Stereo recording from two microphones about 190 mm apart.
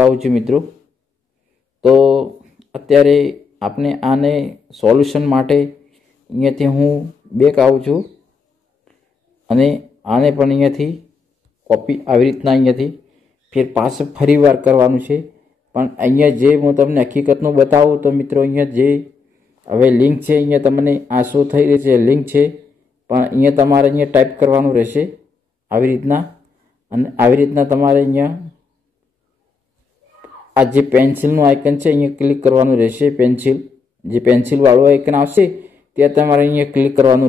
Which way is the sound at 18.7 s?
10° right (ahead or behind).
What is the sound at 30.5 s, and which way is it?
Speech, 10° right (ahead or behind).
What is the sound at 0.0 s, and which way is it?
Speech, centre (ahead or behind).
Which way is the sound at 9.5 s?
Centre (ahead or behind).